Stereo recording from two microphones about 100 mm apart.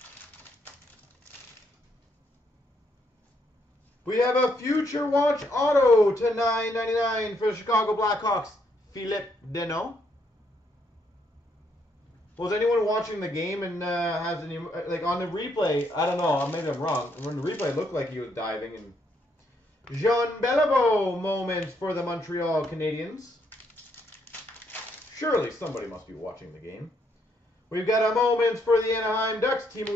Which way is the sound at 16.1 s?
20° left (ahead or behind).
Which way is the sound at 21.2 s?
25° left (ahead or behind).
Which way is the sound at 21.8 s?
35° left (ahead or behind).